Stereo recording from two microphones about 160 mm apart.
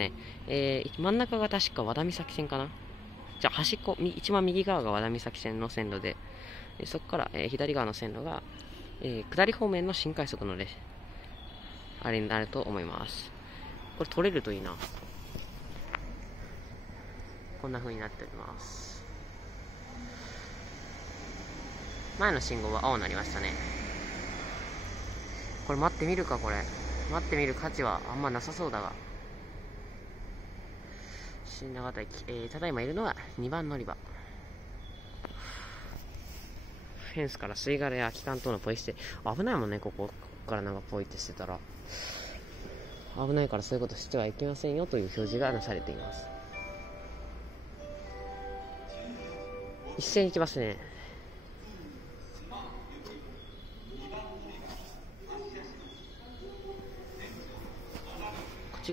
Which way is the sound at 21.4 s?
40° left (ahead or behind).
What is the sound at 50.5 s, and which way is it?
A man's voice, 15° right (ahead or behind).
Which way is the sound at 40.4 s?
20° right (ahead or behind).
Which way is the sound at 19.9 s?
Centre (ahead or behind).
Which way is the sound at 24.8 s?
20° left (ahead or behind).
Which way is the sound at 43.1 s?
40° right (ahead or behind).